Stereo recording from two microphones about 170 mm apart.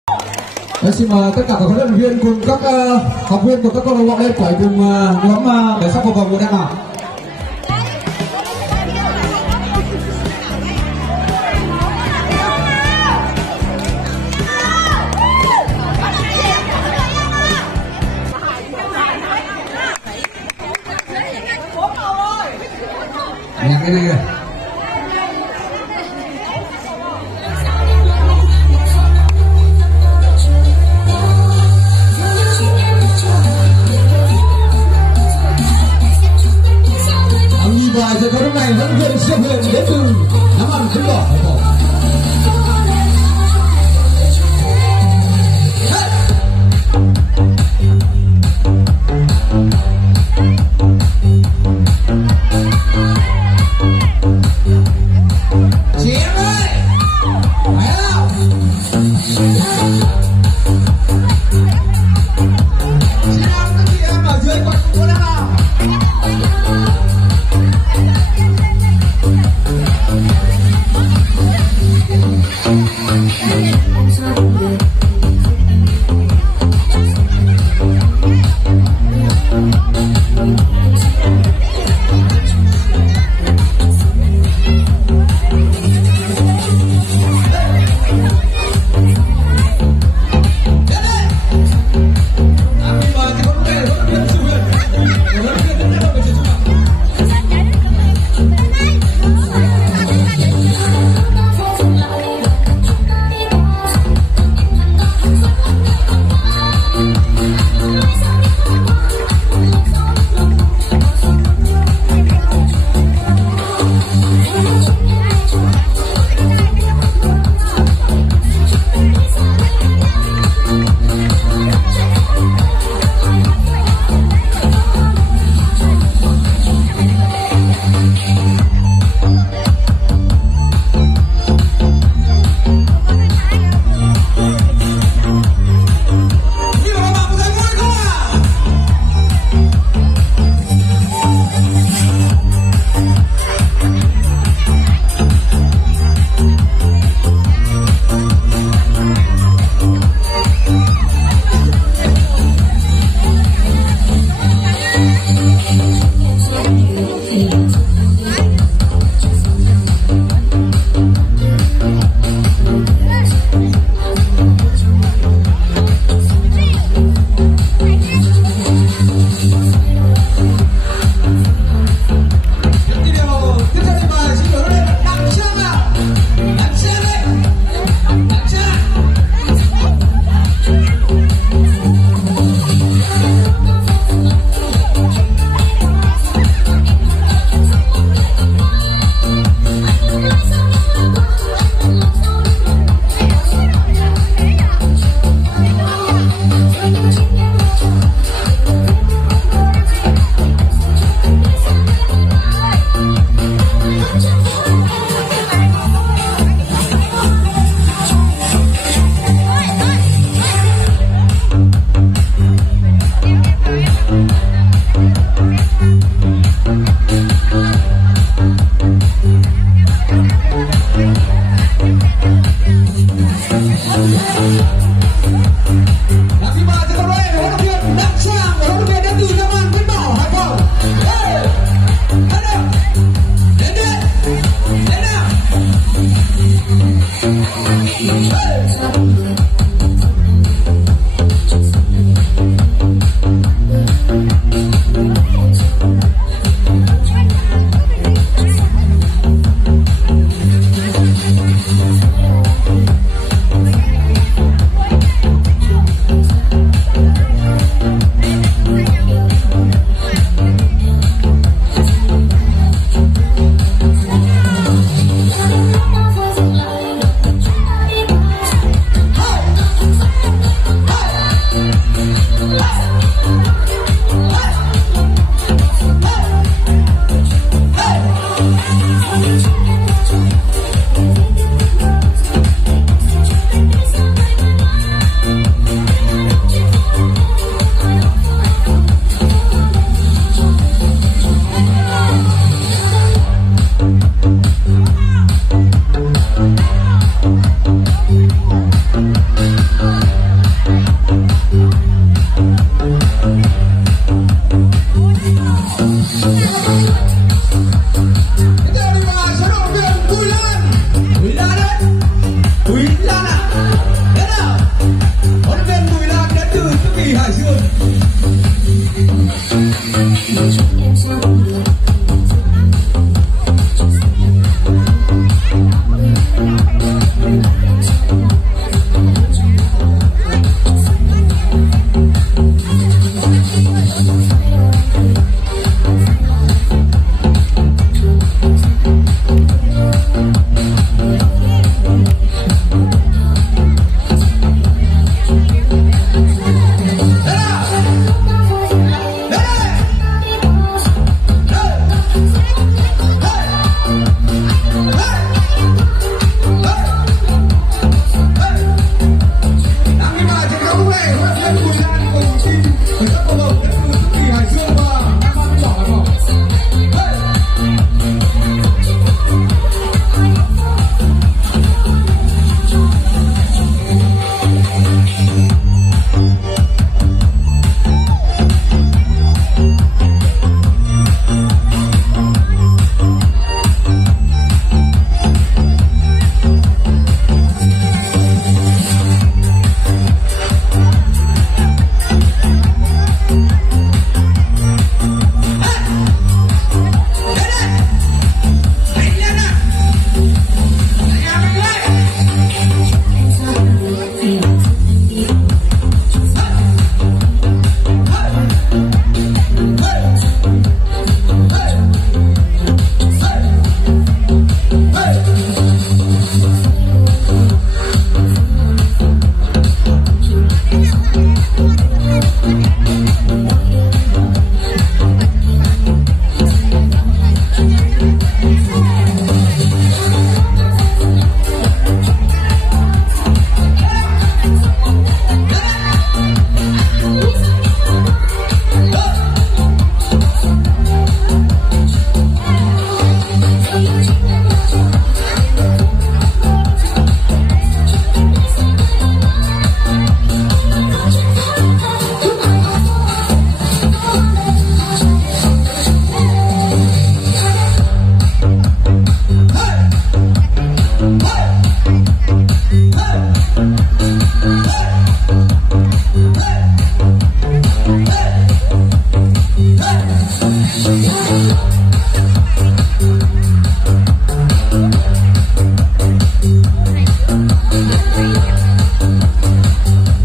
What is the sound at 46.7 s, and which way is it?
Music, 30° left (ahead or behind).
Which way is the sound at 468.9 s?
30° left (ahead or behind).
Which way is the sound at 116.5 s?
70° left (ahead or behind).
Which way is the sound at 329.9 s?
30° left (ahead or behind).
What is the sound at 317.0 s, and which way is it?
Music, 40° left (ahead or behind).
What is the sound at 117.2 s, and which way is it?
Music, 30° left (ahead or behind).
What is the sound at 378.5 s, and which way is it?
Music, 45° left (ahead or behind).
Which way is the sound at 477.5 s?
30° left (ahead or behind).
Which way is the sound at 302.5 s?
20° left (ahead or behind).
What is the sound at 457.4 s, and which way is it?
Music, 30° left (ahead or behind).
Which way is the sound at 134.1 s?
40° left (ahead or behind).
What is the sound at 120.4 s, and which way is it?
Music, 30° left (ahead or behind).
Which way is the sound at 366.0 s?
30° left (ahead or behind).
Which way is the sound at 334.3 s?
30° left (ahead or behind).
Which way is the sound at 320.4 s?
30° left (ahead or behind).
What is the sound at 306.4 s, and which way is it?
Music, 25° left (ahead or behind).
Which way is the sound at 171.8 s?
35° left (ahead or behind).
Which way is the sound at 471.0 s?
30° left (ahead or behind).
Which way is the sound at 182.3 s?
35° left (ahead or behind).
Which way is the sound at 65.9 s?
75° left (ahead or behind).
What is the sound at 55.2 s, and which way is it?
Music, 35° left (ahead or behind).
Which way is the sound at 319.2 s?
35° left (ahead or behind).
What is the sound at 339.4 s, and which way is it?
Music, 30° left (ahead or behind).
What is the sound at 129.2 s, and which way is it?
Music, 30° left (ahead or behind).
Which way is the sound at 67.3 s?
30° left (ahead or behind).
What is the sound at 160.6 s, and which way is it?
Music, 25° left (ahead or behind).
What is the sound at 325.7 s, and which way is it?
Music, 30° left (ahead or behind).